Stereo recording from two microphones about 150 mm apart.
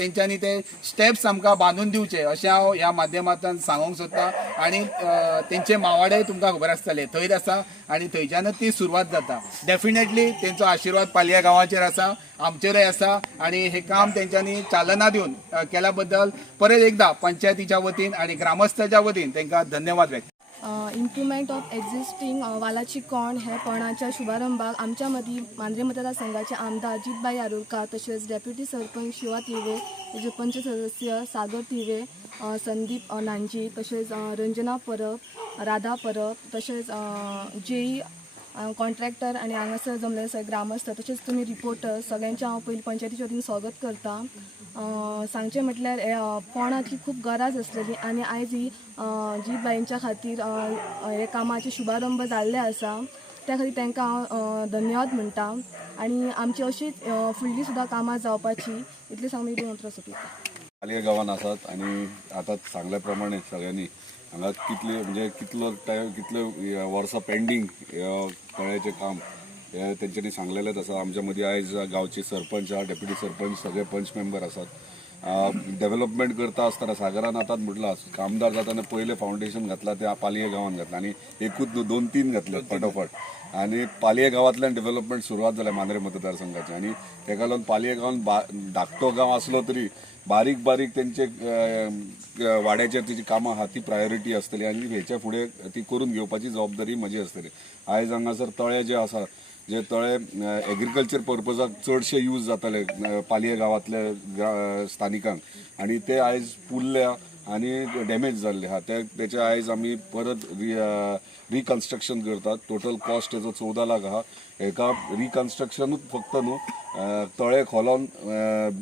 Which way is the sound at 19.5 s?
25° right (ahead or behind).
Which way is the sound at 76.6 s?
5° right (ahead or behind).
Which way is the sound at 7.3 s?
30° right (ahead or behind).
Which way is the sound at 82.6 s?
10° right (ahead or behind).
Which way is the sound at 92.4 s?
40° right (ahead or behind).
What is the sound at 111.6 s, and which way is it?
Speech, 35° right (ahead or behind).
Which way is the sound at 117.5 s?
40° right (ahead or behind).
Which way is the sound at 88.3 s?
35° right (ahead or behind).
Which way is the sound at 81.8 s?
35° right (ahead or behind).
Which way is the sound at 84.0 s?
40° right (ahead or behind).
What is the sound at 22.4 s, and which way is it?
A man's voice, 30° right (ahead or behind).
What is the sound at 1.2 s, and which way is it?
A man's voice, 30° right (ahead or behind).